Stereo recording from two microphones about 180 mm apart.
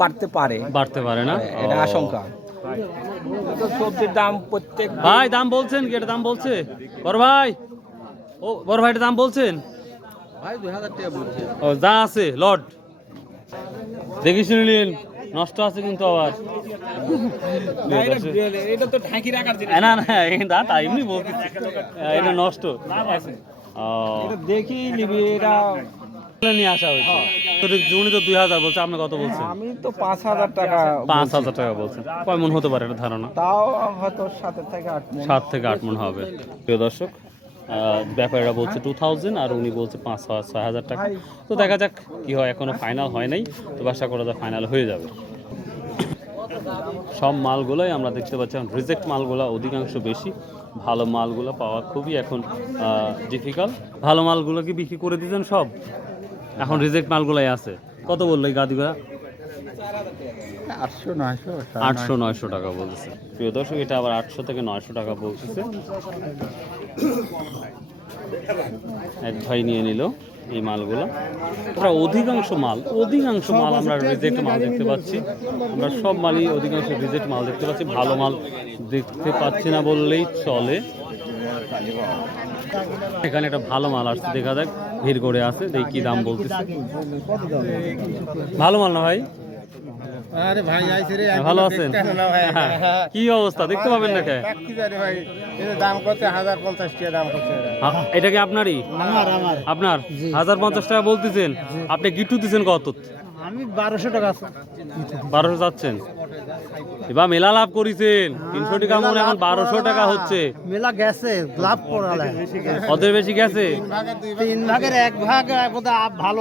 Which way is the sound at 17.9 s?
45° left (ahead or behind).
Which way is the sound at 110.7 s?
10° right (ahead or behind).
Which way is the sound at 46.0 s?
5° left (ahead or behind).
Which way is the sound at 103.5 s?
10° right (ahead or behind).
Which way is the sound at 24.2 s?
35° left (ahead or behind).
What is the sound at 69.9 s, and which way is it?
A man's voice, 5° left (ahead or behind).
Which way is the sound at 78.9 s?
10° left (ahead or behind).